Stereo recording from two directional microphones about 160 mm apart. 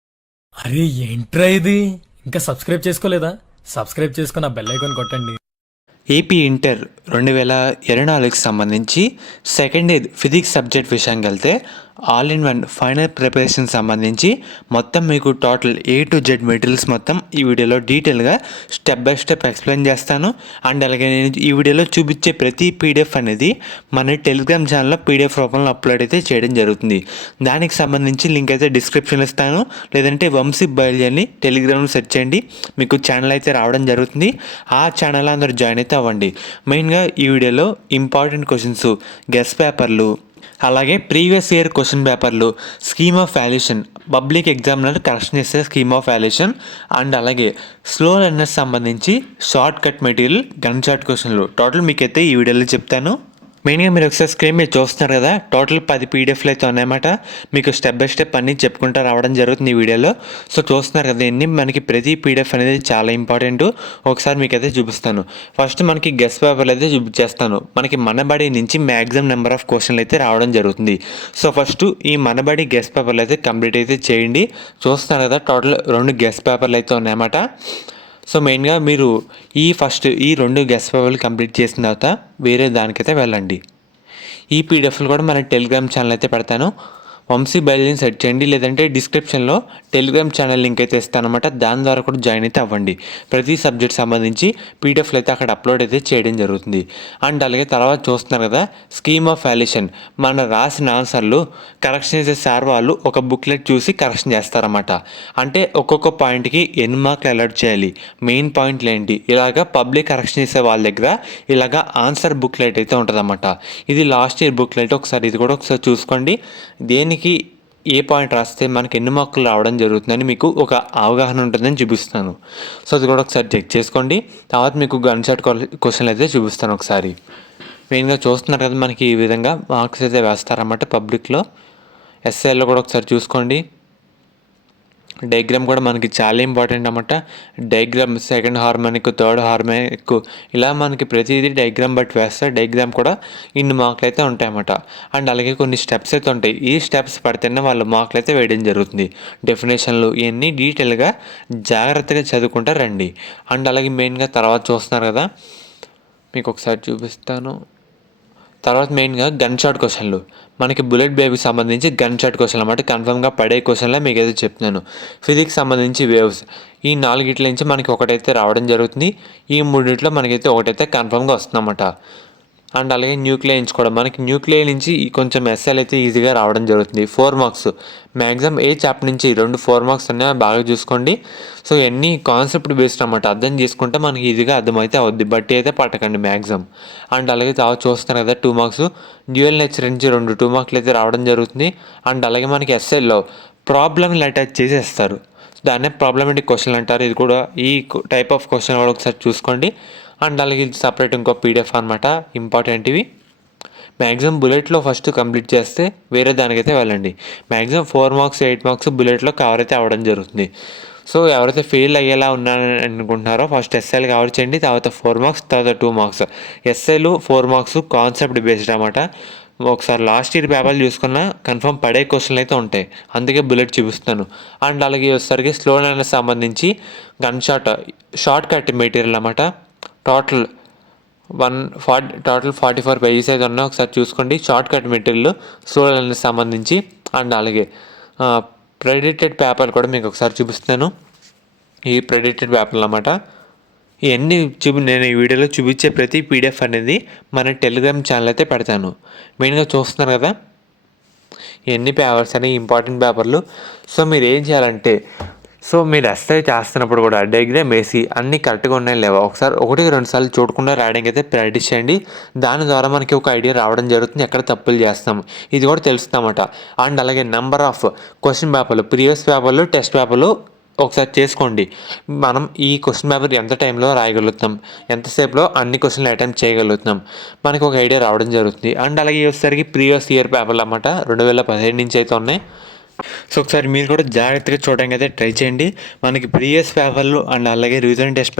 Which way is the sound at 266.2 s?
30° left (ahead or behind).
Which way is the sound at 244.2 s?
35° left (ahead or behind).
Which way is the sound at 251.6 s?
35° left (ahead or behind).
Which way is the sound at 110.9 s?
40° left (ahead or behind).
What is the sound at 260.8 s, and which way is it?
Speech, 40° left (ahead or behind).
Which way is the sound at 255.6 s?
10° left (ahead or behind).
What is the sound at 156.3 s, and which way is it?
Speech, 35° left (ahead or behind).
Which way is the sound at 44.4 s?
40° left (ahead or behind).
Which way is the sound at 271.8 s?
25° left (ahead or behind).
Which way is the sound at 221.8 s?
50° left (ahead or behind).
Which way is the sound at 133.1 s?
35° left (ahead or behind).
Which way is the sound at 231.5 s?
25° left (ahead or behind).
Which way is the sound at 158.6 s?
30° left (ahead or behind).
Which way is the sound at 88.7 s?
35° left (ahead or behind).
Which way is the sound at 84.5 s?
35° left (ahead or behind).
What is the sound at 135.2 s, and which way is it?
Speech, 40° left (ahead or behind).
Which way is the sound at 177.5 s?
25° left (ahead or behind).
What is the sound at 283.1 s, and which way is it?
Speech, 60° left (ahead or behind).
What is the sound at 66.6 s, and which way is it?
Speech, 40° left (ahead or behind).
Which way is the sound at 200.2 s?
35° left (ahead or behind).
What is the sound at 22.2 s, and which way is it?
A man's voice, 45° left (ahead or behind).